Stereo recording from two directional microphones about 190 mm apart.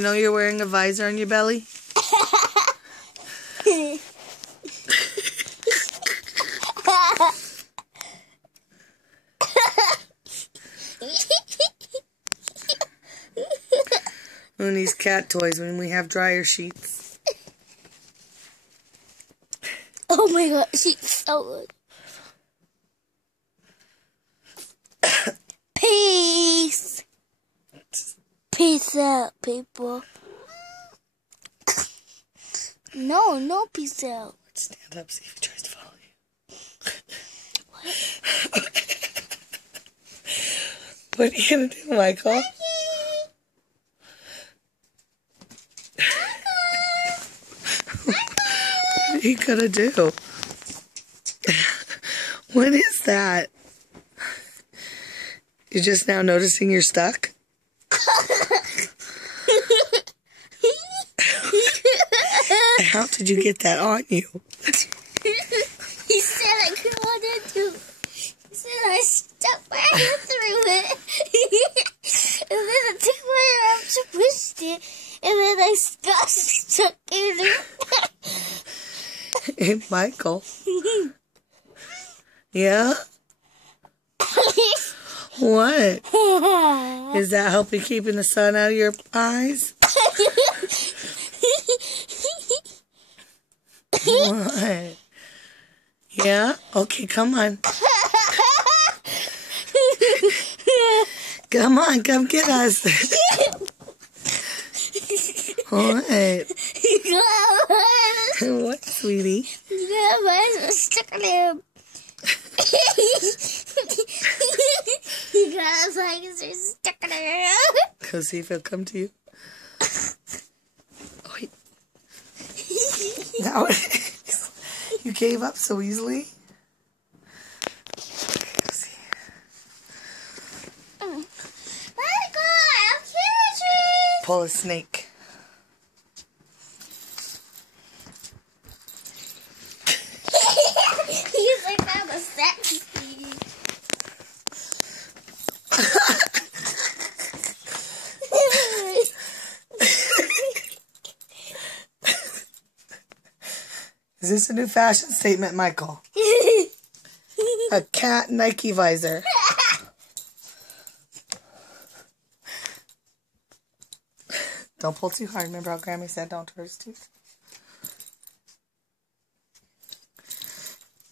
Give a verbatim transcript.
You know you're wearing a visor on your belly? And these cat toys when we have dryer sheets. Oh my god, she's so good. Peace. Peace out, people. No, no peace out. Let's stand up, see if he tries to follow you. What? What are you gonna do, Michael? What are you gonna do? What is that? You're just now noticing you're stuck? How did you get that on you? He said I couldn't want to. He said I stuck my hand through it. And then I took my arm to push it. And then I got stuck in it. Hey, Michael. Yeah? What? Is that helping keeping the sun out of your eyes? What? Yeah? Okay, come on. Come on, come get us. What? What, sweetie? Yeah, mine's stuck on him. You got his legs are stuck on him. Go see if he'll come to you. Oh, he... Now you gave up so easily. Okay, go see. Michael, I'm catching. Pull a snake. He's like I'm a sexy. Is this a new fashion statement, Michael? A cat Nike visor. Don't pull too hard. Remember how Grammy said don't hurt his teeth?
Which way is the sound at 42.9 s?
65° right (ahead or behind).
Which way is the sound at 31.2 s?
40° right (ahead or behind).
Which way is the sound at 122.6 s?
45° right (ahead or behind).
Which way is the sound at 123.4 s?
10° right (ahead or behind).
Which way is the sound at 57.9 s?
25° right (ahead or behind).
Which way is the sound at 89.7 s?
35° right (ahead or behind).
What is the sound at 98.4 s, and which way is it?
Laughter, 35° right (ahead or behind).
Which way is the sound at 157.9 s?
5° right (ahead or behind).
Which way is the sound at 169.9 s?
15° right (ahead or behind).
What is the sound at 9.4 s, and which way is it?
Cough, 40° right (ahead or behind).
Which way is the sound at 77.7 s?
30° right (ahead or behind).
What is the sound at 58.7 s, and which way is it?
Wheeze, 60° right (ahead or behind).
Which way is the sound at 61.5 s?
65° right (ahead or behind).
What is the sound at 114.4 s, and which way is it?
Speech, 40° right (ahead or behind).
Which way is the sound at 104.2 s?
40° right (ahead or behind).